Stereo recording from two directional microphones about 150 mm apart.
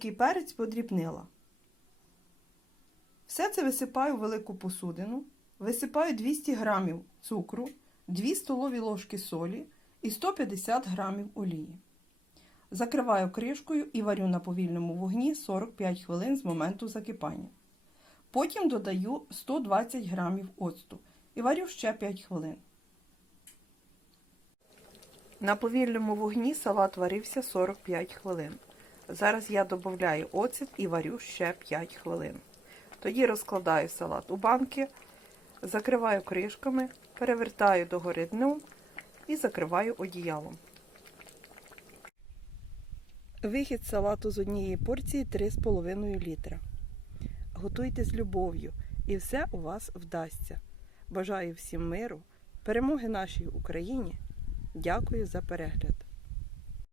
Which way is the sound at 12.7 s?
10° left (ahead or behind).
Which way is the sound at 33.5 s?
5° left (ahead or behind).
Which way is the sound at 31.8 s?
10° right (ahead or behind).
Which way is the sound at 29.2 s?
25° right (ahead or behind).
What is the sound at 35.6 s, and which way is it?
Speech, 30° left (ahead or behind).